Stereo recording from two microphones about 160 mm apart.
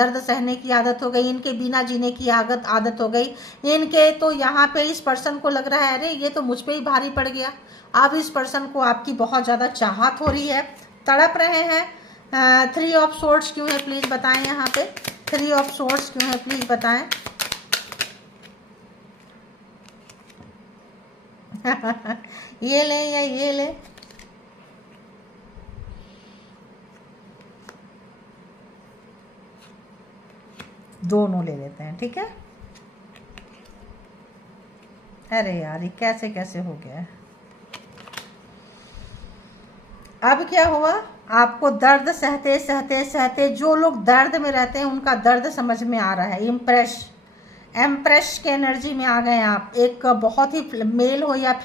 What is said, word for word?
दर्द सहने की आदत हो गई, इनके बिना जीने की आदत आदत हो गई इनके। तो यहाँ पे इस पर्सन को लग रहा है अरे ये तो मुझ पे ही भारी पड़ गया। अब इस पर्सन को आपकी बहुत ज़्यादा चाहत हो रही है, तड़प रहे हैं। थ्री ऑफ सोर्ड्स क्यों है प्लीज़ बताएं, यहाँ पे थ्री ऑफ सोर्ड्स क्यों है प्लीज़ बताएं। ये ले या ये ले, दोनों ले लेते हैं, ठीक है। अरे यार ये कैसे कैसे हो गया है। अब क्या हुआ, आपको दर्द सहते सहते सहते, जो लोग दर्द में रहते हैं उनका दर्द समझ में आ रहा है। इम्प्रेस एम्प्रेस के एनर्जी में आ गए आप। एक बहुत ही मेल हो या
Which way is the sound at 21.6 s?
20° left (ahead or behind).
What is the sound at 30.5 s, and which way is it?
Speech, 15° left (ahead or behind).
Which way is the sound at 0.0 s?
20° left (ahead or behind).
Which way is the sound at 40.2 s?
20° left (ahead or behind).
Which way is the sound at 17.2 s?
15° left (ahead or behind).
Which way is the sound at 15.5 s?
10° left (ahead or behind).